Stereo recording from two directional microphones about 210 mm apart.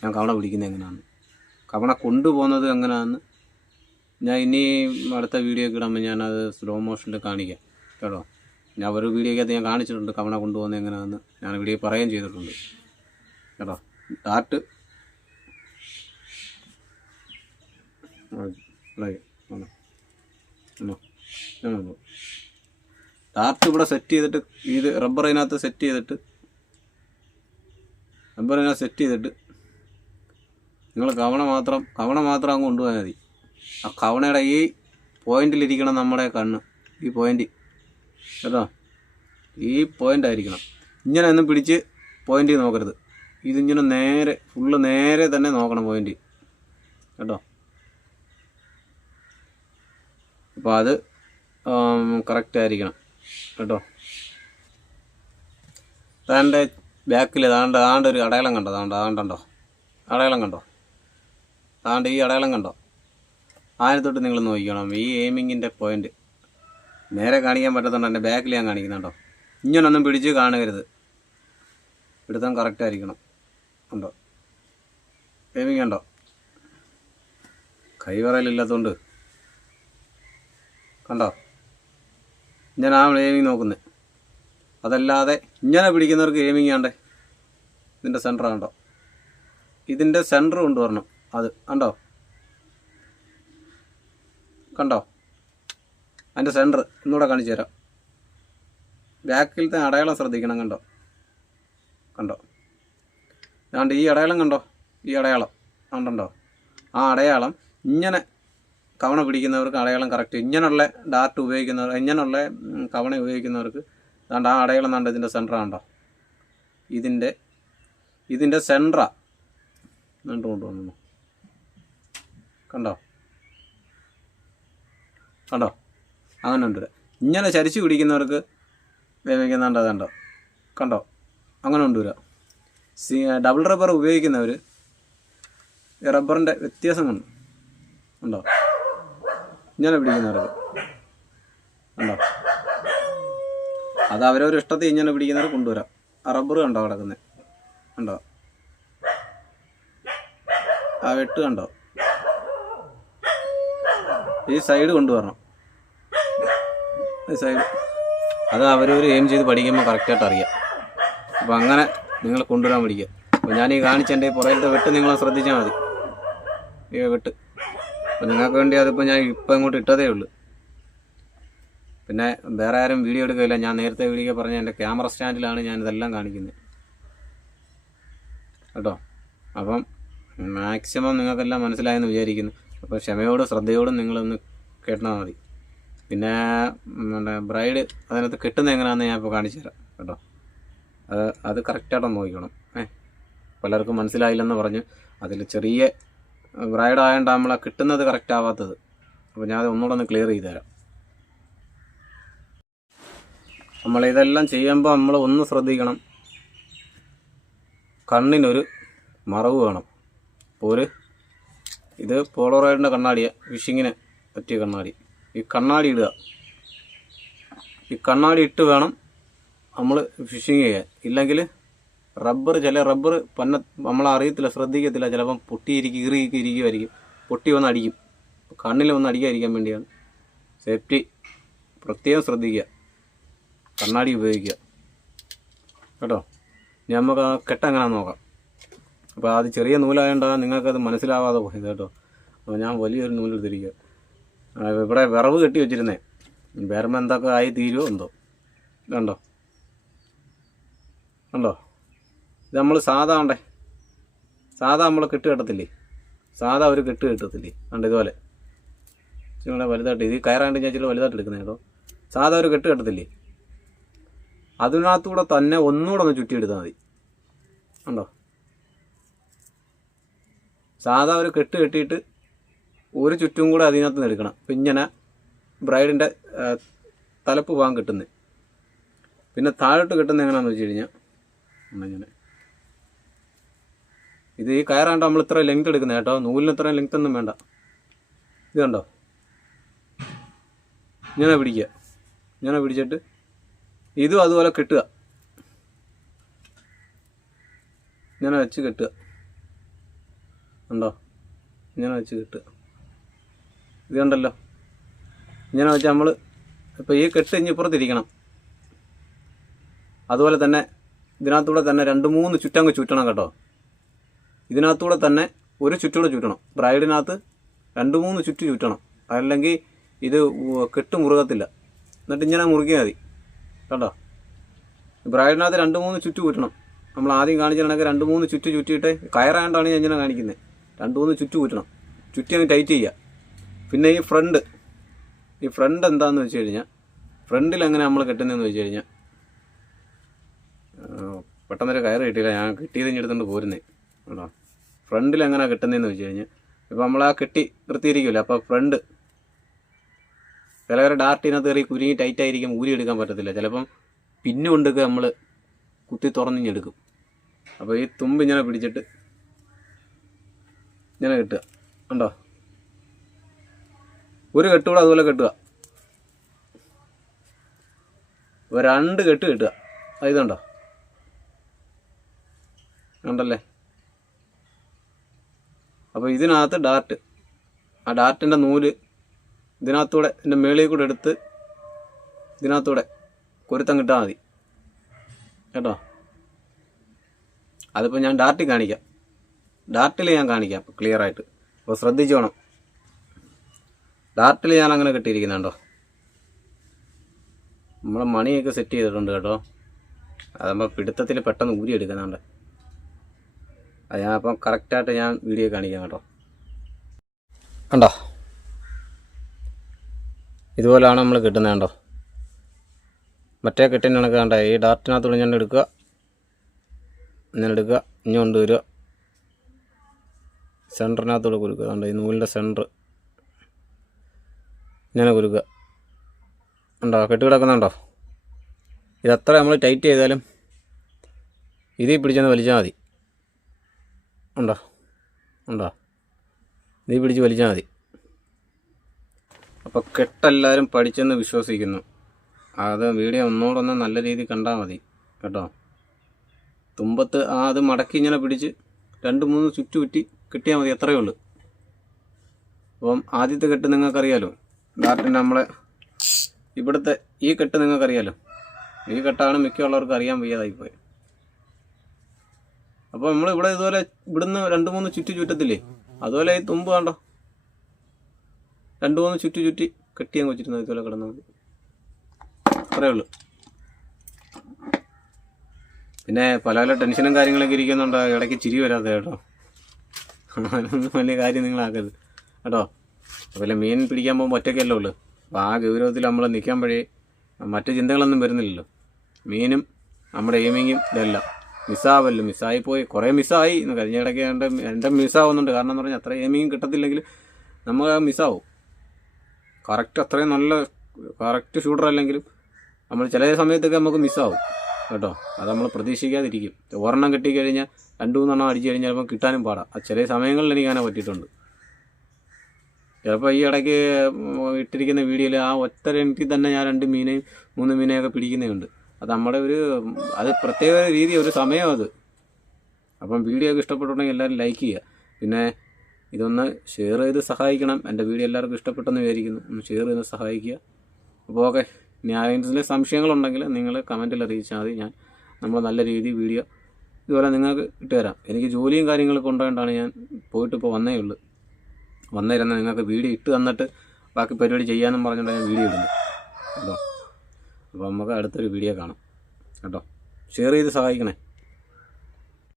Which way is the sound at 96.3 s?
5° right (ahead or behind).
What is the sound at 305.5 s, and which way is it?
A man's voice, 5° right (ahead or behind).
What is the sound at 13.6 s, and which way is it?
Speech, 10° right (ahead or behind).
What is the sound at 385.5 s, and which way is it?
A man's voice, 5° right (ahead or behind).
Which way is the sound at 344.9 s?
5° right (ahead or behind).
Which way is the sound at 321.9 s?
10° right (ahead or behind).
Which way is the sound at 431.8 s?
5° right (ahead or behind).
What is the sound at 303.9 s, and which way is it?
A man's voice, 5° right (ahead or behind).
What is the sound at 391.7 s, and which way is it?
Speech, 10° right (ahead or behind).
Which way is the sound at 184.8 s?
5° right (ahead or behind).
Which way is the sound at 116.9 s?
Centre (ahead or behind).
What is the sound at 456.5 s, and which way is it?
Speech, 5° right (ahead or behind).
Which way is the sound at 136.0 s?
Centre (ahead or behind).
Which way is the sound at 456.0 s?
15° left (ahead or behind).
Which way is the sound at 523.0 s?
5° right (ahead or behind).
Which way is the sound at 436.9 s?
10° right (ahead or behind).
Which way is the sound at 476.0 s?
5° right (ahead or behind).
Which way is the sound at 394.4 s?
5° right (ahead or behind).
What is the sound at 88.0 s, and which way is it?
A man's voice, centre (ahead or behind).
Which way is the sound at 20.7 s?
5° right (ahead or behind).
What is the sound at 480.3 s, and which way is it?
Speech, 5° right (ahead or behind).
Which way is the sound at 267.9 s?
10° right (ahead or behind).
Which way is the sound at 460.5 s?
5° right (ahead or behind).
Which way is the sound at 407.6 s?
5° right (ahead or behind).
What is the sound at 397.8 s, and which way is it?
Speech, 5° right (ahead or behind).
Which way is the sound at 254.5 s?
10° right (ahead or behind).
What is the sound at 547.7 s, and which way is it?
Speech, 10° right (ahead or behind).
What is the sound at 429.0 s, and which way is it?
Speech, 5° right (ahead or behind).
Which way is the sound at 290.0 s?
55° right (ahead or behind).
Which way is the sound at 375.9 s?
5° right (ahead or behind).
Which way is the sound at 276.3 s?
10° right (ahead or behind).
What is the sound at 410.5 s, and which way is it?
Speech, 5° right (ahead or behind).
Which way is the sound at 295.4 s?
5° right (ahead or behind).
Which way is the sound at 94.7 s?
Centre (ahead or behind).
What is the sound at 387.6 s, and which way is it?
Speech, 5° right (ahead or behind).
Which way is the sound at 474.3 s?
5° left (ahead or behind).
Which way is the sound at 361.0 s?
5° right (ahead or behind).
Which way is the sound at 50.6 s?
5° right (ahead or behind).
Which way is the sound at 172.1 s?
Centre (ahead or behind).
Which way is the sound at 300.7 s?
10° right (ahead or behind).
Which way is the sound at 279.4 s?
10° right (ahead or behind).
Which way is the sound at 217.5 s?
5° right (ahead or behind).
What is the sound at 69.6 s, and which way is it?
A man's voice, centre (ahead or behind).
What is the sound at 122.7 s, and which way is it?
Speech, centre (ahead or behind).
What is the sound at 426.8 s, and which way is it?
Speech, 5° right (ahead or behind).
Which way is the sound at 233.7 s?
5° right (ahead or behind).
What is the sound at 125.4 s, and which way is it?
Speech, centre (ahead or behind).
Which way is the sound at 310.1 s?
5° right (ahead or behind).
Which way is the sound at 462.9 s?
5° right (ahead or behind).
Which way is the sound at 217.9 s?
10° right (ahead or behind).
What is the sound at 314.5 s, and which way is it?
A man's voice, 10° right (ahead or behind).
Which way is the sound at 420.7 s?
5° right (ahead or behind).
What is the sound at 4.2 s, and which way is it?
Speech, 5° right (ahead or behind).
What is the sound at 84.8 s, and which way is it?
A man's voice, 5° right (ahead or behind).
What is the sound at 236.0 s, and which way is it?
Speech, 5° right (ahead or behind).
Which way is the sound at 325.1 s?
10° right (ahead or behind).